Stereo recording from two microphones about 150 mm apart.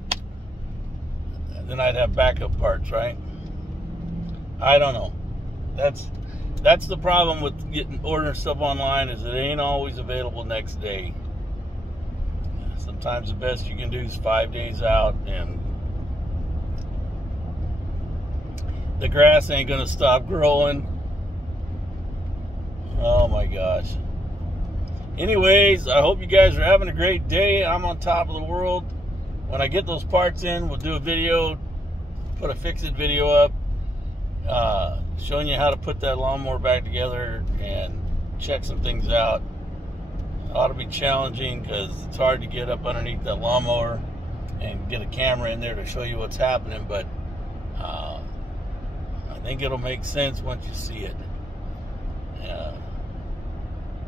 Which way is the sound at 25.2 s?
15° right (ahead or behind).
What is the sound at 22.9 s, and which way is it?
Speech, 15° right (ahead or behind).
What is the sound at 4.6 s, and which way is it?
Speech, 15° right (ahead or behind).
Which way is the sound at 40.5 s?
10° right (ahead or behind).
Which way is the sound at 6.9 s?
10° right (ahead or behind).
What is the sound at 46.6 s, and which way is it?
Speech, 10° right (ahead or behind).